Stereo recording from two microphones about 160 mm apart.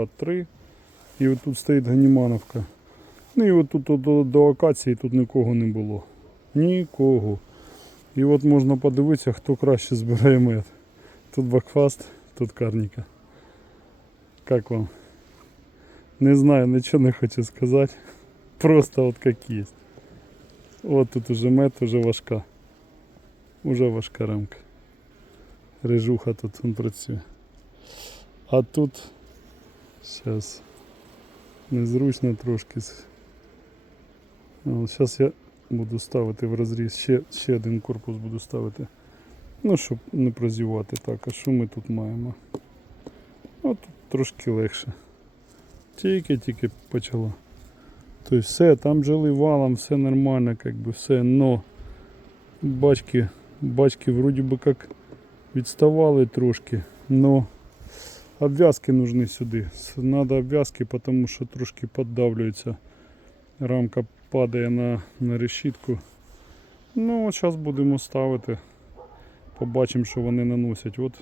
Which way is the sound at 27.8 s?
30° right (ahead or behind).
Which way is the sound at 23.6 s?
15° right (ahead or behind).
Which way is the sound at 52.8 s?
10° right (ahead or behind).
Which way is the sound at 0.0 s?
10° right (ahead or behind).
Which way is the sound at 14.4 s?
15° right (ahead or behind).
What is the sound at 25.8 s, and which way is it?
Speech, 20° right (ahead or behind).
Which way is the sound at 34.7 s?
15° right (ahead or behind).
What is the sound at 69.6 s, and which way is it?
Speech, 15° right (ahead or behind).